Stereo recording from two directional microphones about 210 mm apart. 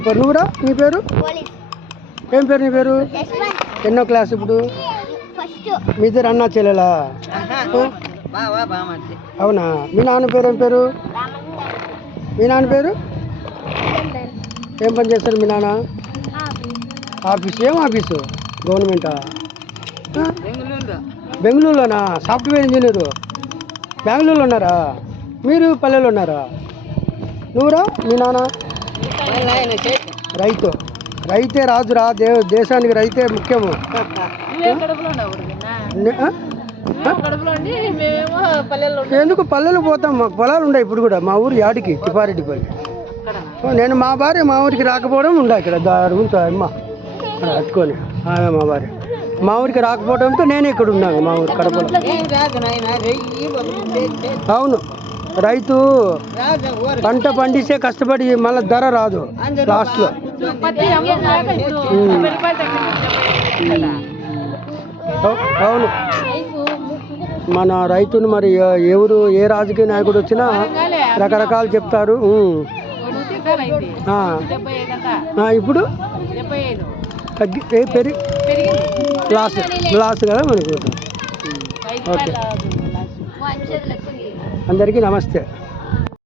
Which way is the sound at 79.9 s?
5° right (ahead or behind).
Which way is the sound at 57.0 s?
Centre (ahead or behind).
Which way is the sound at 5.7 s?
20° left (ahead or behind).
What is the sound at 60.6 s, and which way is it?
Speech, 10° left (ahead or behind).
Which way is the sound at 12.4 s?
20° left (ahead or behind).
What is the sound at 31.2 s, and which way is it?
Speech, 10° left (ahead or behind).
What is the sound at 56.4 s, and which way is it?
Speech, 35° left (ahead or behind).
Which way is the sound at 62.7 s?
15° right (ahead or behind).